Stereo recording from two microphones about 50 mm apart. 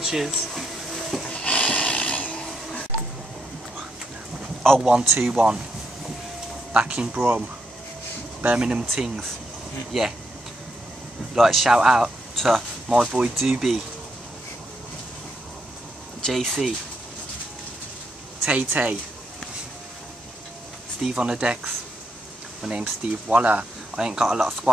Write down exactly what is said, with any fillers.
Cheers. oh one two one. Back in Brum. Birmingham Tings. Yeah. Like, shout out to my boy Doobie, J C, Tay Tay, Steve on the decks. My name's Steve Waller. I ain't got a lot of squad.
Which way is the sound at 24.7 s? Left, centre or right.
Right.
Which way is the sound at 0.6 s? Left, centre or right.
Centre.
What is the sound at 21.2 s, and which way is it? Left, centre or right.
Speech, right.